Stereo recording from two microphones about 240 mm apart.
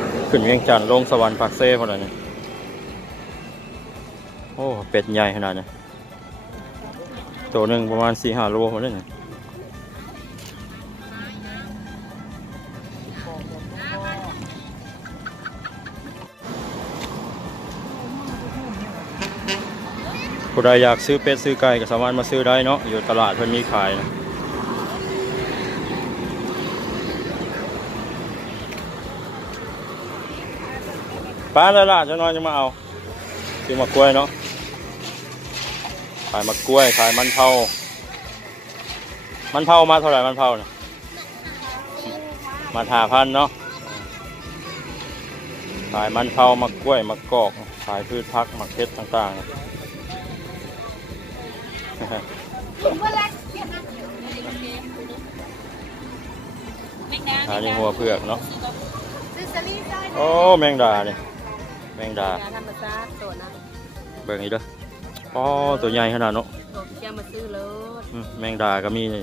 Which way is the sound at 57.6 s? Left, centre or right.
Right.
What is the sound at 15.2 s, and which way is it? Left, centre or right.
Fowl, left.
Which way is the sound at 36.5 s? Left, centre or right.
Centre.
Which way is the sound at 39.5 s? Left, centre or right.
Centre.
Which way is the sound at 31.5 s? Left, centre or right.
Centre.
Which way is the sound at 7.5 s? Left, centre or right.
Centre.